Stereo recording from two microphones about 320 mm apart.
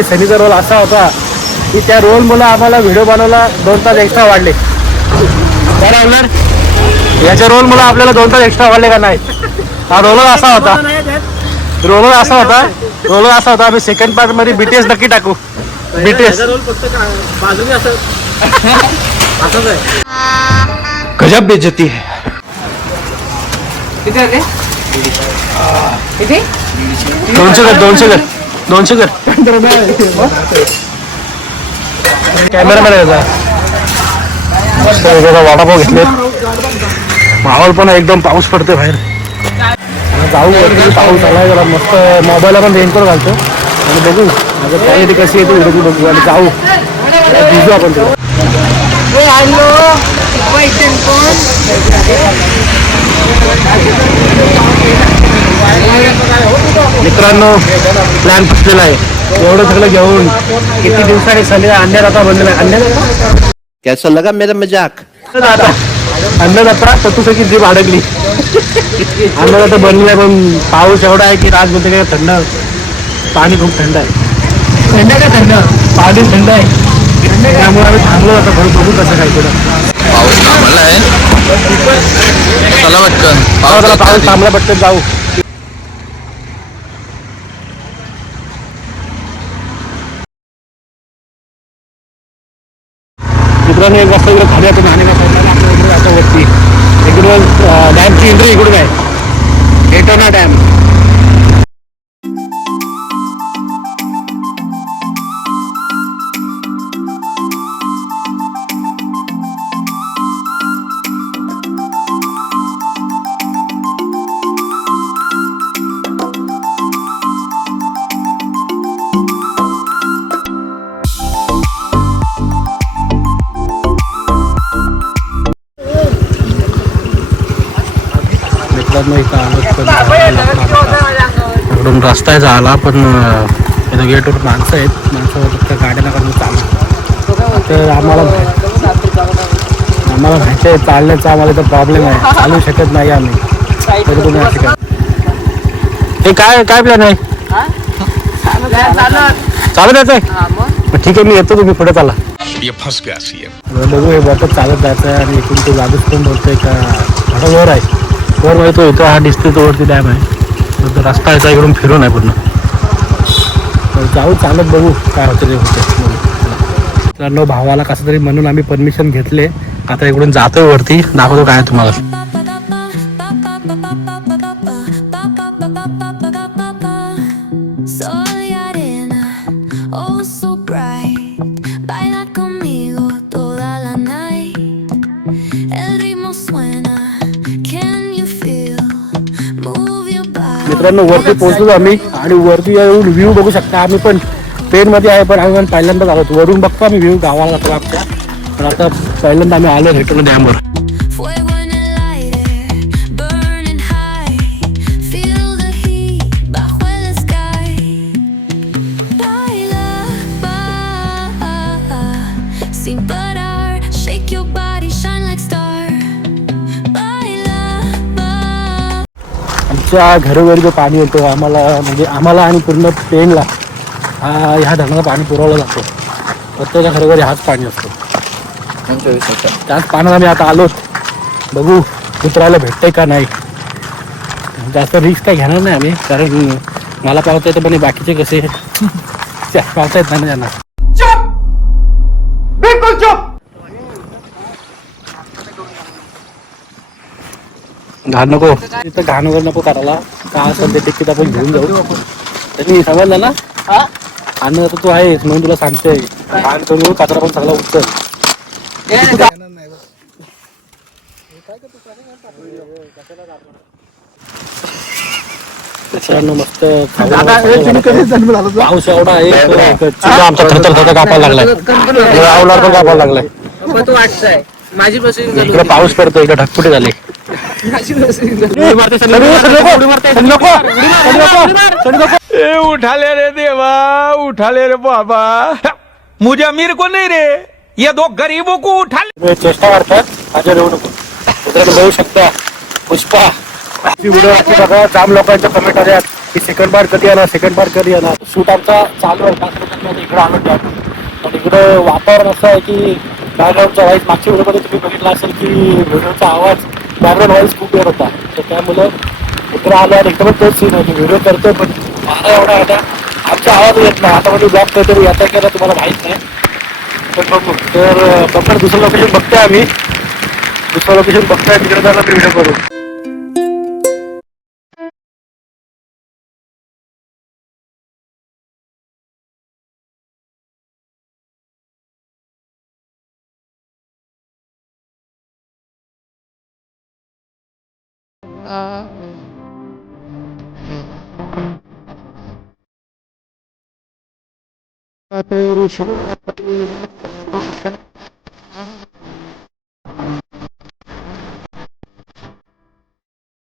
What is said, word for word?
सनीचा role असा होता की त्या रोलमुळे आम्हाला व्हिडिओ बनवायला दोन तास एक्स्ट्रा वाढले. बरोबर, याच्या रोलमुळे आपल्याला दोन तास एक्स्ट्रा वाढले का नाही? हा रोलर असा होता रोलर असा होता रोलर असा होता आम्ही सेकंड पार्ट मध्ये बीटीएस नक्की टाकू. बीटीएस बाजूने असं असंच आहे. गजब बेइज्जती है. किती आले? किती? दोनशे कर दोनशे कर दोनशे कर कॅमेरामॅन आहे वडापाव घेतले. माहोल पण एकदम पाऊस पडते बाहेर. जाऊ पाऊस आला जरा मस्त. मोबाईलला पण रेनकोट घालतो आणि बघू क्वालिटी कशी येते व्हिडिओ बघू आणि जाऊ भिजू आपण. मित्रांनो प्लॅन फसलेला आहे. एवढं सगळं घेऊन किती दिवसांनी सनीला अन्नदाता बनलेला आहे. अन्नदाता कैसा लगा मेरा मजाक? अन्नदाता चतुसकी जीभ अडकली. अन्नदाता बनलेला पण पाऊस एवढा आहे की आज बोलते काय थंड पाणी खूप थंड आहे. थंड का थंड पाणी थंड आहे त्यामुळे आम्ही थांबलो आता. भरून बघू कसं काय थोडं. पाऊस थांबला आहे. चला पटकन पाऊस पाऊस थांबला पटकन जाऊ. मित्रांनो एक वाजता इकडे खाली आपण नाणे का आता वरती इकडून डॅमची एंट्री इकडून आहे. एटोना डॅम. इकडून रस्ता आहे झाला पण इथं गेटवर माणसं आहेत. माणसावर गाड्या नका चालू. तर आम्हाला आम्हाला माहिती आहे चालण्याचा आम्हाला इथं प्रॉब्लेम आहे. चालू शकत नाही आम्ही. तरी तुम्ही असे काय हे काय काय प्लॅन आहे? चालू द्यायचं आहे. ठीक आहे मी येतो तुम्ही पुढे चाला. बघू हे बॉटल चालत जायचं आहे. आणि इकडून तो जादूच पण बोलतोय का थोडा वर आहे. वर माहिती तो इथं हा दिसतो तो वरती डॅम आहे. तर रस्ता याचा इकडून फिरून आहे पूर्ण. जाऊ चालत बघू काय होतं ते होते. मित्रांनो भावाला कसं तरी म्हणून आम्ही परमिशन घेतले. आता इकडून जातोय वरती. दाखवतो काय तुम्हाला. Soy arena, oh so bright. Baila conmigo toda la night. El ritmo suena, can you feel? Move your body. मित्रांनो वरती पोहोचलो आम्ही आणि वरती येऊन व्ह्यू बघू शकता. आम्ही पण ट्रेन मध्ये आहे पण आम्ही पहिल्यांदाच आलो. वरून बघतो आम्ही व्ह्यू गावाला लागतो. पण आता पहिल्यांदा आम्ही आलो हेटलो डॅमवर. Sin parar, shake your body, shine like star. Baila, baila. आमच्या घरोघरी जो पाणी येतो आम्हाला म्हणजे आम्हाला आणि पूर्ण पेनला ह्या धरणाला पाणी पुरवलं जातं. प्रत्येका घरोघरी हाच पाणी असतो. त्याच पाण्यात आम्ही आता आलो. बघू उतरायला भेटतंय का नाही. जास्त रिस्क काय घेणार नाही आम्ही कारण मला पावता येतं पण बाकीचे कसे पावता येत नाही त्यांना. बिल्कुल चुप. घाण नको तिथं घाण वगैरे नको करायला. का असेल ते तिकीट आपण घेऊन जाऊ. त्यांनी समजलं ना आणि आता तू आहेस म्हणून तुला सांगते घाण करू कचरा पण सगळा उचल. मस्त पाऊस एवढा आहे आमचा थरथर थरथर कापायला लागलाय. आवला पण कापायला लागलाय. माझी इकडे पाऊस पडतो इकडे ढगफुटी झाली. उठाले रे देवा उठाले रे बाबा मुझे अमीर को नहीं रे ये दो गरीबों को उठाले. चेष्टा करतात माझ्या येऊ नको. बघू शकता पुष्पा व्हिडिओ जाम लोकांच्या कमेंट आल्या की सेकंड पार्ट कधी येणार सेकंड पार्ट कधी येणार. शूट आमचा चालू आहे पाच मिनिटांमध्ये इकडे आलो त्या. पण इकडं वातावरण असं आहे की बॅकग्राऊंडचा व्हॉइस मागच्या व्हिडिओमध्ये तुम्ही बघितला असेल की व्हिडिओचा आवाज बॅकग्राऊंड व्हॉइस खूप येत होता. तर त्यामुळे इकडे आलो आणि एकदमच तोच सीन आहे. व्हिडिओ करतो पण मला एवढा होता आमचा आवाज येत नाही. आता मध्ये ब्लॉग काहीतरी याचा केला तुम्हाला माहीत नाही पण बघू. तर कंपनी दुसरं लोकेशन बघतोय आम्ही. दुसरं लोकेशन बघतोय तिकडे जायला व्हिडिओ करू.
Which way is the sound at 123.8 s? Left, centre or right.
Centre.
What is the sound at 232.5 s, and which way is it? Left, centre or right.
Speech, centre.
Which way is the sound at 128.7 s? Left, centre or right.
Centre.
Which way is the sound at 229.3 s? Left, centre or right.
Centre.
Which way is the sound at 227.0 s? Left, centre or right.
Centre.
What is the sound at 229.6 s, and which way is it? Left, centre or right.
Speech, centre.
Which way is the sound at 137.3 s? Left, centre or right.
Centre.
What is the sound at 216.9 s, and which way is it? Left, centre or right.
Music, centre.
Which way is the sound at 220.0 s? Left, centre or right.
Centre.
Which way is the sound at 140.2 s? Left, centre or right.
Centre.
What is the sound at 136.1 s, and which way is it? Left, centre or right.
Pour, centre.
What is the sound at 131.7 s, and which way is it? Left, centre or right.
A man's voice, centre.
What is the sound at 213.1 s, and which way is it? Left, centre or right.
Music, centre.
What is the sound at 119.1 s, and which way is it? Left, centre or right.
Music, centre.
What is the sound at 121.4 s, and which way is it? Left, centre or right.
Music, centre.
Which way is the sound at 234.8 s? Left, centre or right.
Centre.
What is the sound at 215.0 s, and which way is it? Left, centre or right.
Music, centre.